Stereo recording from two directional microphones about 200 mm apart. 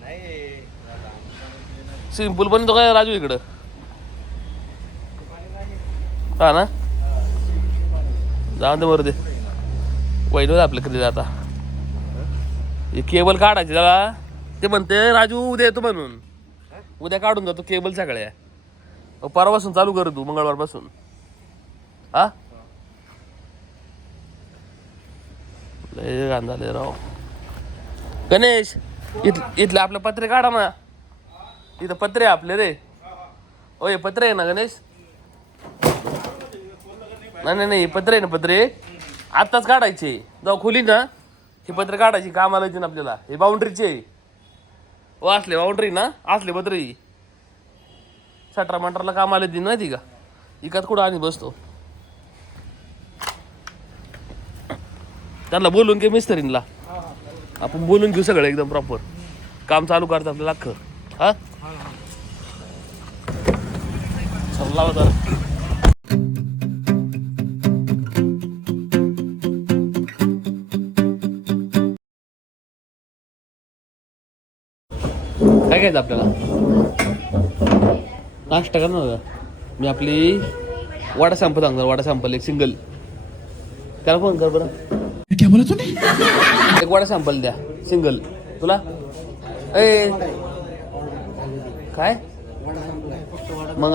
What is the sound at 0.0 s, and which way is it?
Vehicle, 45° right (ahead or behind).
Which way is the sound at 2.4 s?
Centre (ahead or behind).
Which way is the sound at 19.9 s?
15° right (ahead or behind).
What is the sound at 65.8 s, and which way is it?
Music, centre (ahead or behind).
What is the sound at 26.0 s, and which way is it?
Speech, 5° right (ahead or behind).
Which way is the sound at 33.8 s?
15° right (ahead or behind).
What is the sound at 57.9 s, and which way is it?
Speech, 5° right (ahead or behind).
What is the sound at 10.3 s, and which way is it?
A man's voice, centre (ahead or behind).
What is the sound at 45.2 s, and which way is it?
A man's voice, 5° right (ahead or behind).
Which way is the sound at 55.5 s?
5° right (ahead or behind).